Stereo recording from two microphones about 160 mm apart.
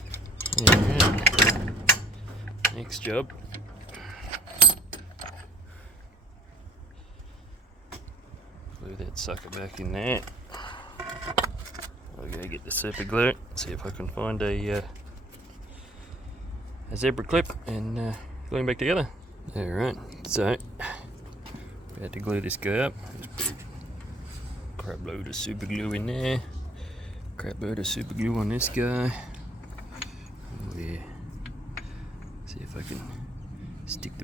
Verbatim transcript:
Ayan. Next job. Glue that sucker back in there. I'll go get the super glue, see if I can find a, uh, a zebra clip and uh, glue them back together. Alright, so we had to glue this guy up. Just put a crap load of super glue in there. Crap load of super glue on this guy. Oh yeah. See if I can stick the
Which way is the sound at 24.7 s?
Centre (ahead or behind).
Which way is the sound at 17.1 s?
5° right (ahead or behind).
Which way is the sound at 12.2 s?
15° left (ahead or behind).